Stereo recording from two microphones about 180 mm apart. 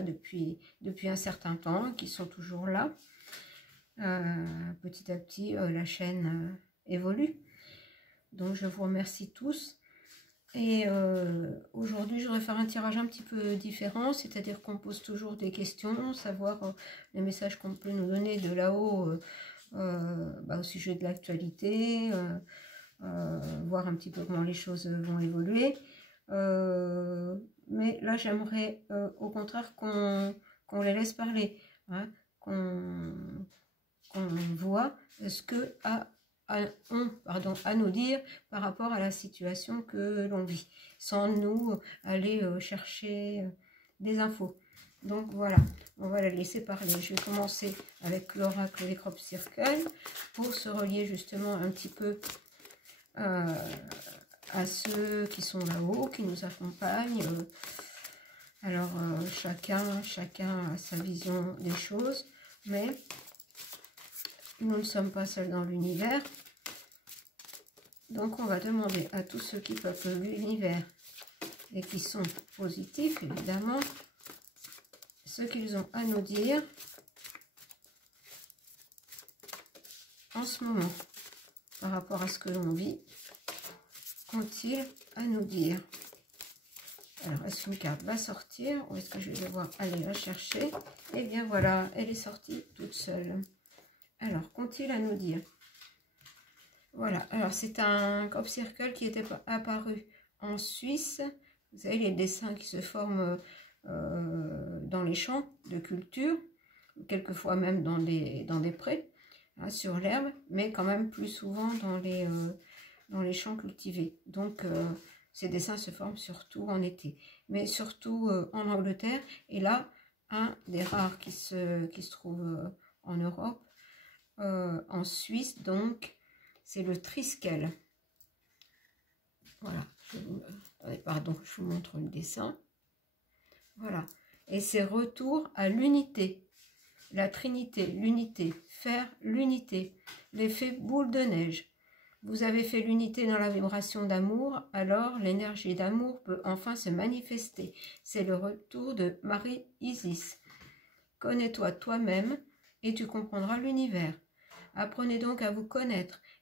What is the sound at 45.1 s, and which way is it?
Speech, 35° left (ahead or behind).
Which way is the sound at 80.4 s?
25° left (ahead or behind).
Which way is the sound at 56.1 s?
25° left (ahead or behind).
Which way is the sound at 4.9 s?
25° left (ahead or behind).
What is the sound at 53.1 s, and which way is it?
Speech, 25° left (ahead or behind).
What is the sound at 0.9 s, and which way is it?
Speech, 25° left (ahead or behind).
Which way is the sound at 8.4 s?
25° left (ahead or behind).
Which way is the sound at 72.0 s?
25° left (ahead or behind).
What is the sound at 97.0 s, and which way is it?
Speech, 35° left (ahead or behind).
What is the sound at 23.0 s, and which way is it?
Speech, 25° left (ahead or behind).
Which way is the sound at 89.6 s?
30° left (ahead or behind).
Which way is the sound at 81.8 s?
25° left (ahead or behind).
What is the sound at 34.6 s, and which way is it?
Speech, 25° left (ahead or behind).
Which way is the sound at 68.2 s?
25° left (ahead or behind).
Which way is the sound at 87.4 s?
30° left (ahead or behind).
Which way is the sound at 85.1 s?
25° left (ahead or behind).